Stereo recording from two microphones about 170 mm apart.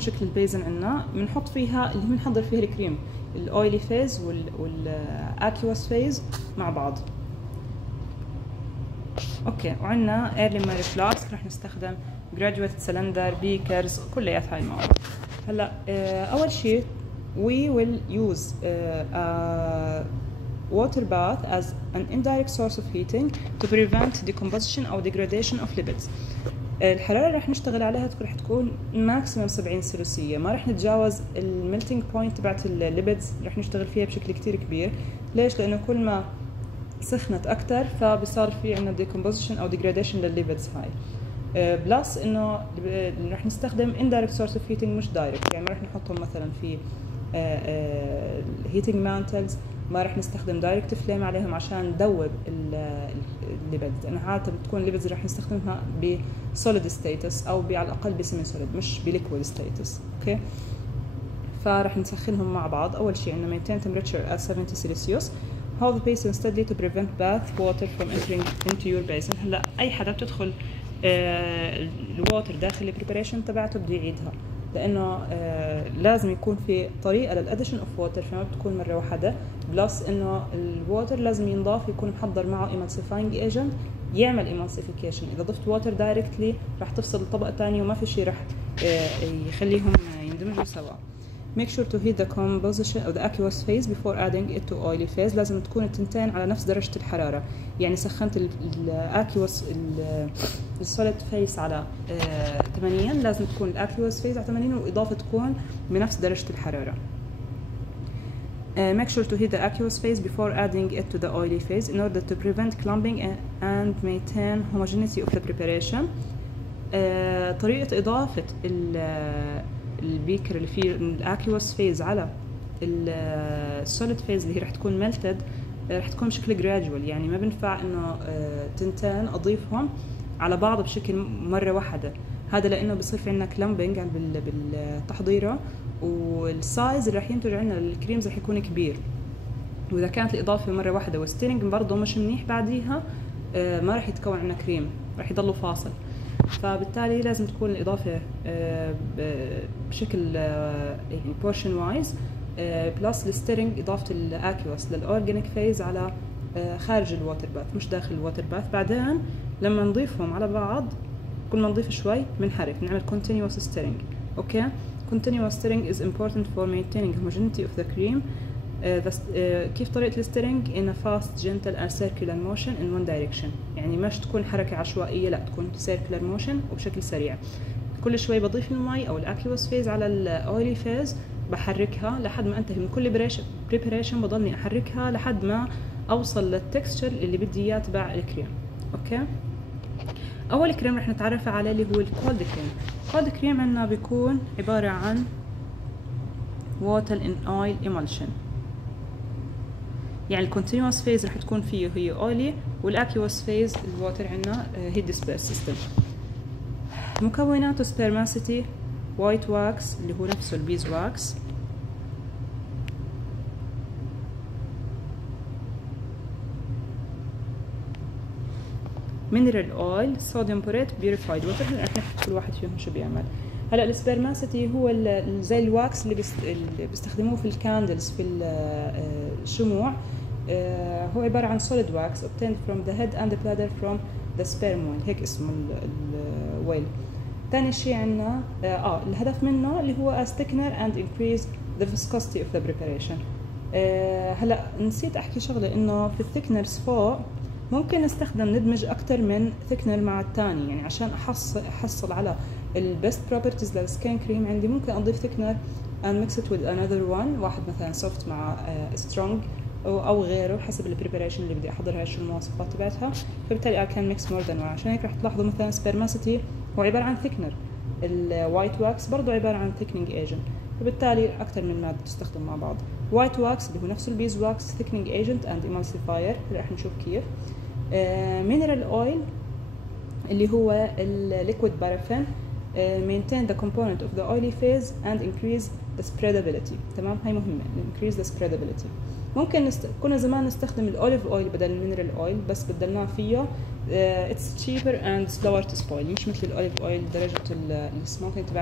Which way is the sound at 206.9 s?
10° left (ahead or behind).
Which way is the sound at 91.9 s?
20° left (ahead or behind).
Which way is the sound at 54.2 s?
15° left (ahead or behind).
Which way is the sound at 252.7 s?
15° left (ahead or behind).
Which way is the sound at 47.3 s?
15° left (ahead or behind).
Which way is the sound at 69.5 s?
15° left (ahead or behind).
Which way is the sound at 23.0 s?
20° left (ahead or behind).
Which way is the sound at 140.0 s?
10° left (ahead or behind).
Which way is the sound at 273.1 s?
20° left (ahead or behind).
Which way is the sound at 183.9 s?
5° left (ahead or behind).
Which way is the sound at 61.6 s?
20° left (ahead or behind).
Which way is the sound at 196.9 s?
10° right (ahead or behind).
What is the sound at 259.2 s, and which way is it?
A man's voice, 20° left (ahead or behind).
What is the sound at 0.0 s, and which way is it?
Speech, 15° left (ahead or behind).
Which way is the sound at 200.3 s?
5° right (ahead or behind).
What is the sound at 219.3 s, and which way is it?
A woman's voice, 10° left (ahead or behind).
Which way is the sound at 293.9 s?
15° left (ahead or behind).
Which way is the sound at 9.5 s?
15° left (ahead or behind).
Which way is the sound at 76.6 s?
20° left (ahead or behind).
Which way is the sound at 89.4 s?
35° right (ahead or behind).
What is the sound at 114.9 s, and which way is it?
A man's voice, 10° left (ahead or behind).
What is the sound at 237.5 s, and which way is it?
A woman's voice, 15° left (ahead or behind).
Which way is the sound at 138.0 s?
10° left (ahead or behind).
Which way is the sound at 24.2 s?
10° left (ahead or behind).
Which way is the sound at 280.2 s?
20° left (ahead or behind).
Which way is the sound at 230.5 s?
15° left (ahead or behind).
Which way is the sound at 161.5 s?
10° left (ahead or behind).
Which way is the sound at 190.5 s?
10° left (ahead or behind).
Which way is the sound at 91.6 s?
20° left (ahead or behind).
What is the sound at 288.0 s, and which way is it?
A woman's voice, 15° left (ahead or behind).